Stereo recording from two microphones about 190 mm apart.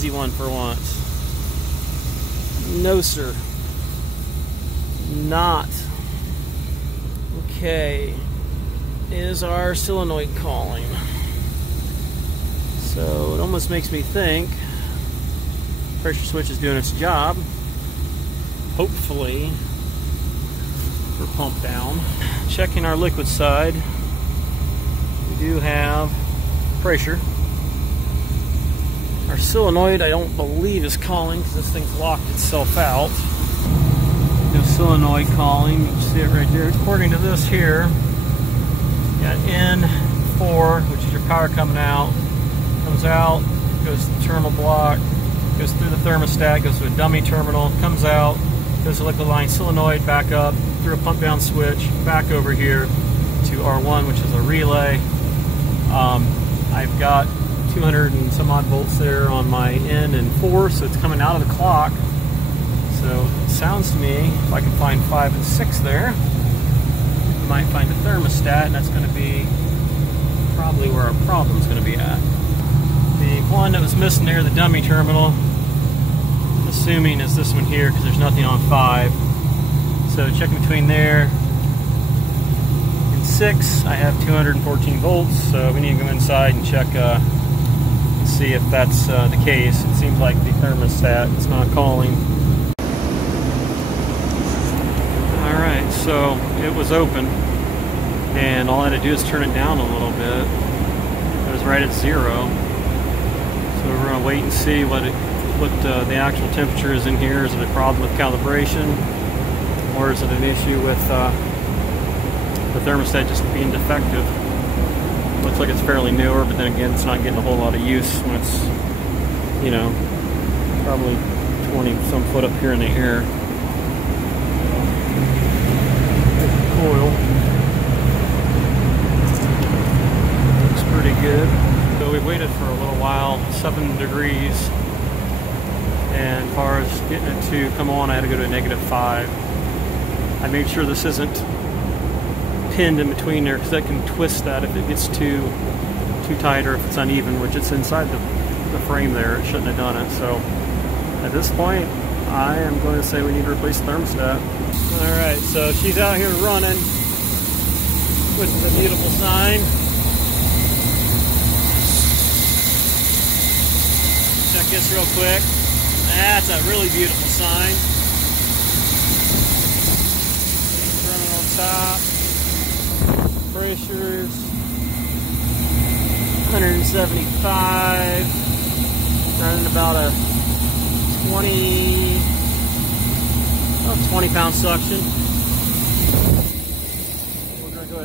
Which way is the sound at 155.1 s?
10° right (ahead or behind).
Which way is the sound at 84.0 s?
5° right (ahead or behind).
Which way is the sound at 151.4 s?
10° right (ahead or behind).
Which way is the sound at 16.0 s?
15° right (ahead or behind).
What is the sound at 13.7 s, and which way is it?
Speech, 20° right (ahead or behind).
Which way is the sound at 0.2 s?
Centre (ahead or behind).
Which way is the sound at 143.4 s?
5° right (ahead or behind).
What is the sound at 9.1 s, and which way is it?
Speech, 5° right (ahead or behind).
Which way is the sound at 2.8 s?
20° left (ahead or behind).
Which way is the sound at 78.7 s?
Centre (ahead or behind).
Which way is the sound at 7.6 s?
5° right (ahead or behind).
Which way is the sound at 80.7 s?
10° left (ahead or behind).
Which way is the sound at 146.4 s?
5° right (ahead or behind).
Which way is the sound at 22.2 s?
Centre (ahead or behind).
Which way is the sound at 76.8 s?
Centre (ahead or behind).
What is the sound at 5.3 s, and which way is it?
Speech, 15° right (ahead or behind).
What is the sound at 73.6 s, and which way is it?
Speech, 5° left (ahead or behind).